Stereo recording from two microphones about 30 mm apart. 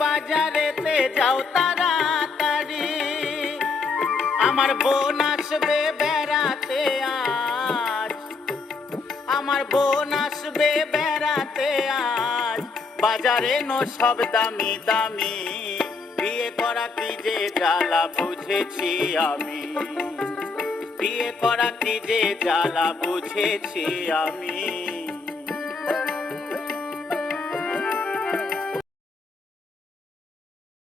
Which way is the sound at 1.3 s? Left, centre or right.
Centre.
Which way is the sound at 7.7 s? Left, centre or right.
Centre.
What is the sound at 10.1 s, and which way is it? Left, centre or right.
Music, centre.